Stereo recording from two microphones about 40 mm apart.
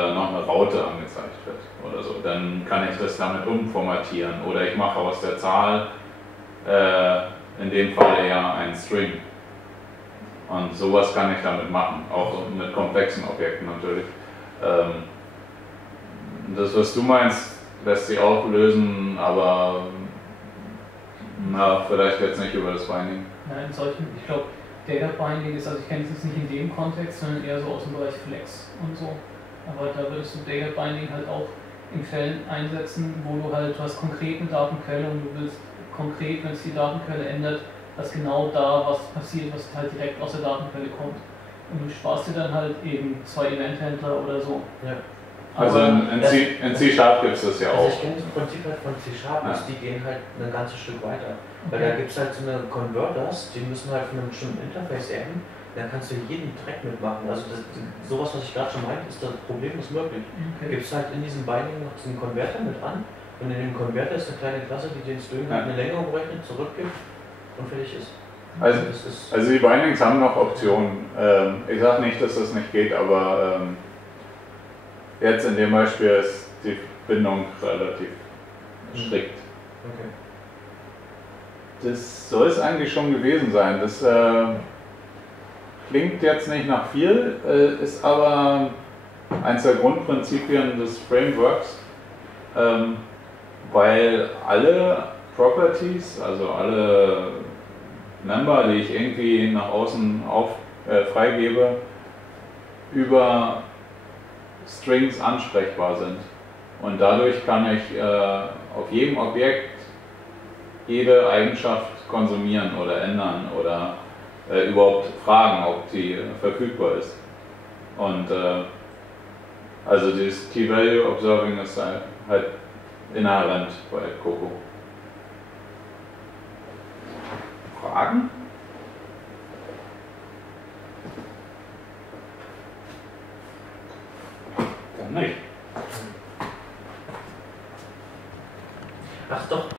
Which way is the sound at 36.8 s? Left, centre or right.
Centre.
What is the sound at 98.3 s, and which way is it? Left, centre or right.
Speech, centre.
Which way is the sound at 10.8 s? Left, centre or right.
Right.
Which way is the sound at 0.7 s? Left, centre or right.
Centre.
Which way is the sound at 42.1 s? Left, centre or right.
Centre.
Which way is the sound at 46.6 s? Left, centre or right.
Centre.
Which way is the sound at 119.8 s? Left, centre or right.
Centre.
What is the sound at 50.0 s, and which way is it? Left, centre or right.
A man's voice, right.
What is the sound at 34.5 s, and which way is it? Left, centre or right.
Speech, centre.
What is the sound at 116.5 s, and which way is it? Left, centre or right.
Speech, centre.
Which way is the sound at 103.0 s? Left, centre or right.
Centre.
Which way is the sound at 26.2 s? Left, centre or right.
Right.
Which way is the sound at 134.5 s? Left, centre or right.
Centre.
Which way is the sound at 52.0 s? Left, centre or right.
Right.